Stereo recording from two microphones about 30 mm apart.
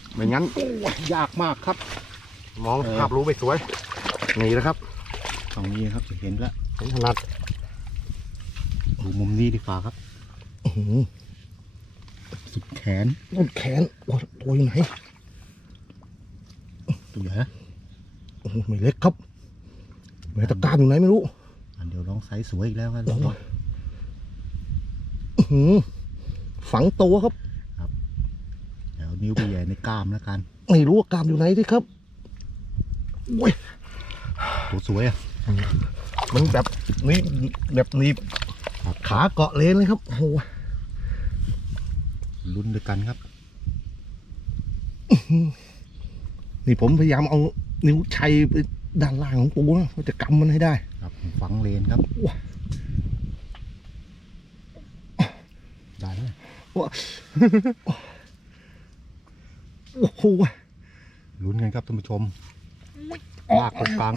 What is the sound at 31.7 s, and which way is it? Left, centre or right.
Speech, left.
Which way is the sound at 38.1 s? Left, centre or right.
Left.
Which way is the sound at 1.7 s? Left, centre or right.
Centre.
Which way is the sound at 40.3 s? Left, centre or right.
Centre.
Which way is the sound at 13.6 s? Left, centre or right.
Centre.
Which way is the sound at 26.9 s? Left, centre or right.
Centre.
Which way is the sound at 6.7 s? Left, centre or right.
Left.